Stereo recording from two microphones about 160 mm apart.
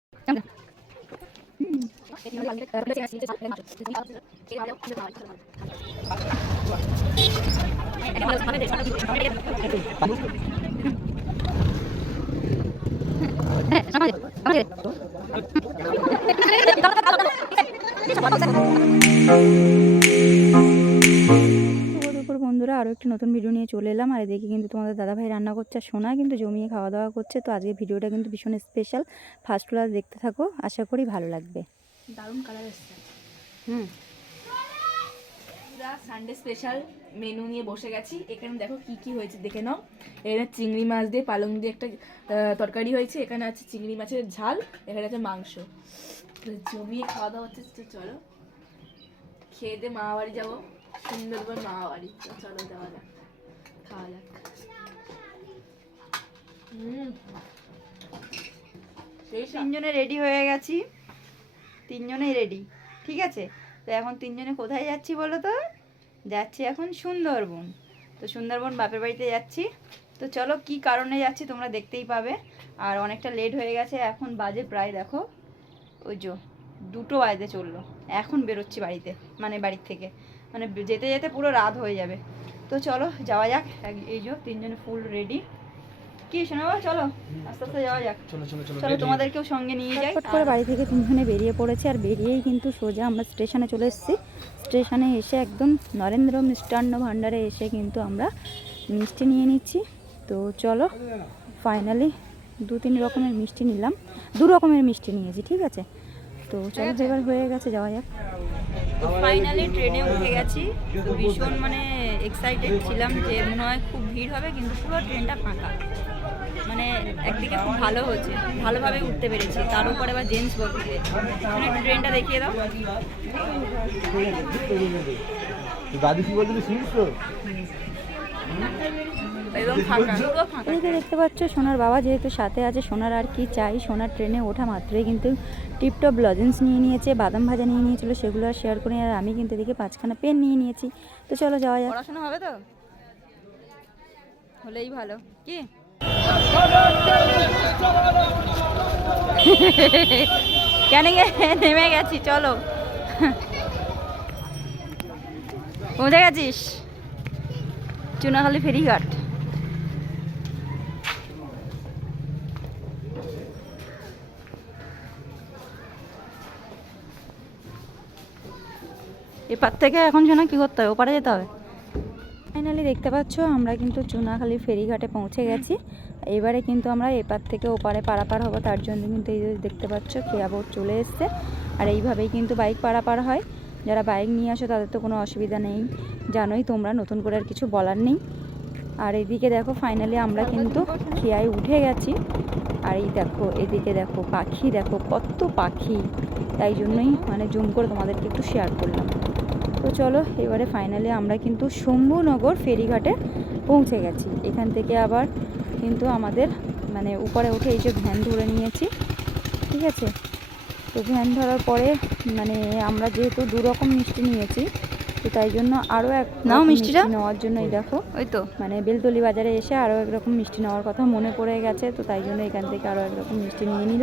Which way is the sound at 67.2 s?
5° right (ahead or behind).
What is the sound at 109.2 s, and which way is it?
Speech, 30° left (ahead or behind).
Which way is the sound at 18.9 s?
Centre (ahead or behind).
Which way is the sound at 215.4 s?
10° right (ahead or behind).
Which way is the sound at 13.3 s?
30° left (ahead or behind).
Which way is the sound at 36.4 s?
10° left (ahead or behind).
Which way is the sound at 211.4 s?
10° right (ahead or behind).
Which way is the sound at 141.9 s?
10° left (ahead or behind).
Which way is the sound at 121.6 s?
35° left (ahead or behind).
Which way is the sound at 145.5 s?
10° left (ahead or behind).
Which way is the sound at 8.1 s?
30° left (ahead or behind).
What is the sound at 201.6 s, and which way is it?
Speech, centre (ahead or behind).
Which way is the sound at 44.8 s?
10° left (ahead or behind).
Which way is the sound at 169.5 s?
10° left (ahead or behind).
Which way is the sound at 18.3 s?
20° left (ahead or behind).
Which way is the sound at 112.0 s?
35° left (ahead or behind).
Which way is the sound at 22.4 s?
10° right (ahead or behind).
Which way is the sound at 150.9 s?
10° left (ahead or behind).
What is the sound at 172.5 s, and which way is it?
Speech, 10° right (ahead or behind).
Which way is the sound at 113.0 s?
30° left (ahead or behind).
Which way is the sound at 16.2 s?
65° left (ahead or behind).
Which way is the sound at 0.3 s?
5° right (ahead or behind).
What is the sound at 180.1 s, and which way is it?
Speech, 10° right (ahead or behind).